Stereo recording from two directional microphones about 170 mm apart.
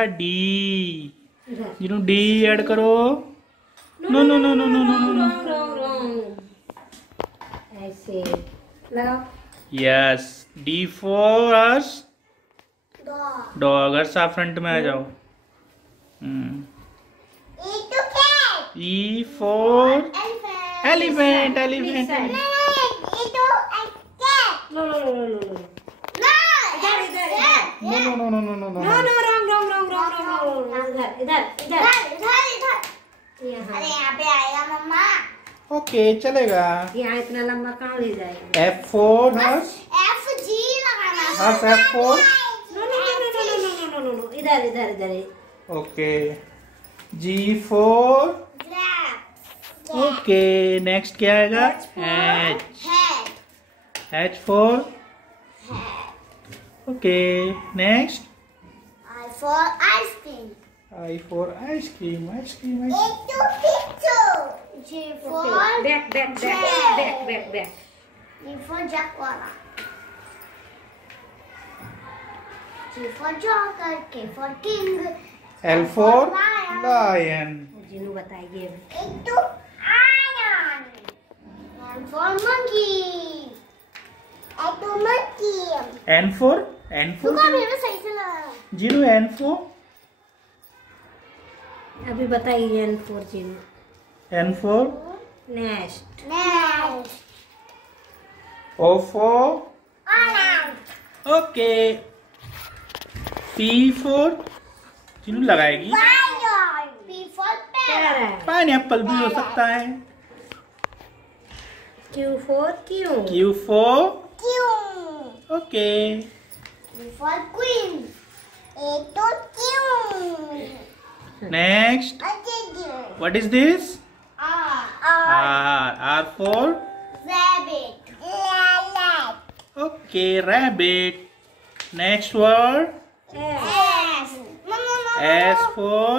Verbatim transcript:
D ਜਿਹਨੂੰ D add करो no no no no no no ऐसे लगाओ yes D for us dog ours आप फ्रंट में आ जाओ E for elephant elephant no no no no no No no no no no no no no wrong wrong wrong wrong wrong इधर इधर इधर इधर इधर अरे यहाँ पे आएगा मम्मा ओके चलेगा यहाँ इतना लंबा कहाँ ले जाएगा F फोर हर्ष F G लगाना हर्ष F four no no no no no no no no no इधर इधर इधर okay G four okay next क्या आएगा H H four Okay, next. I for ice cream. I for ice cream. Ice cream. Ice cream. A to picture. J for okay. back, back, back, back, back, back. J for jaguar. J for joker. K for king. L for lion. lion. जिन्हों बताइए. A to iron. M for monkey. A to monkey. N for N for सही से लगा zero N for अभी बताइए N for zero N for nest nest O for okay P for zero लगाएगी P for pineapple भी हो सकता है Q for Q Q for Q okay for queen A to Q next what is this R R R for rabbit okay rabbit next word S S for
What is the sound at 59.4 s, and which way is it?
A child's voice, 15° right (ahead or behind).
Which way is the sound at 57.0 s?
10° left (ahead or behind).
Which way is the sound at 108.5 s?
Centre (ahead or behind).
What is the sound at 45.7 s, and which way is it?
Speech, 10° left (ahead or behind).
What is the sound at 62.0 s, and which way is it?
Speech, 10° left (ahead or behind).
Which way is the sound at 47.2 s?
15° left (ahead or behind).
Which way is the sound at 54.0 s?
10° left (ahead or behind).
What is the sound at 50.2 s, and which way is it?
Speech, 5° left (ahead or behind).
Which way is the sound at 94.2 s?
15° left (ahead or behind).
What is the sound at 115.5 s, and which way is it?
Speech, 5° right (ahead or behind).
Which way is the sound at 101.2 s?
10° left (ahead or behind).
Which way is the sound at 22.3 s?
5° right (ahead or behind).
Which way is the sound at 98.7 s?
15° left (ahead or behind).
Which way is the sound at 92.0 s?
60° right (ahead or behind).